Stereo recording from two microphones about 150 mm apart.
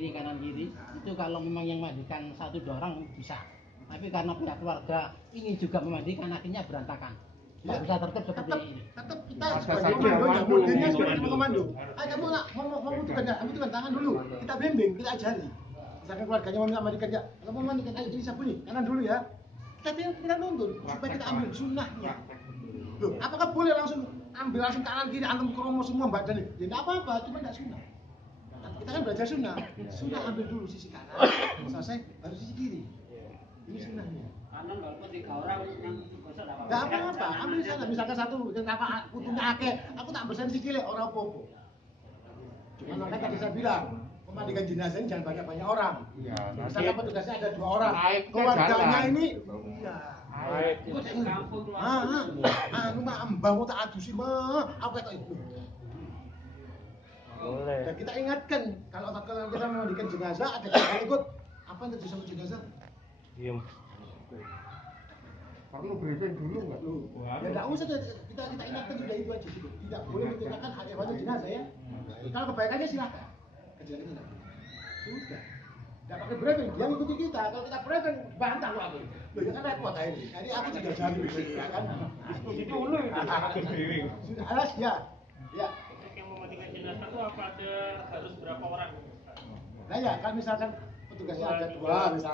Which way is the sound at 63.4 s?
10° left (ahead or behind).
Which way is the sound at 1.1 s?
40° left (ahead or behind).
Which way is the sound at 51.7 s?
5° left (ahead or behind).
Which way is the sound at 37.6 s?
Centre (ahead or behind).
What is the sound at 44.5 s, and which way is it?
A man's voice, centre (ahead or behind).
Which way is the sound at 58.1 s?
Centre (ahead or behind).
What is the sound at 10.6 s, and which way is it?
A woman's voice, 5° right (ahead or behind).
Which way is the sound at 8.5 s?
5° right (ahead or behind).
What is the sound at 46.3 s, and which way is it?
Speech, 50° right (ahead or behind).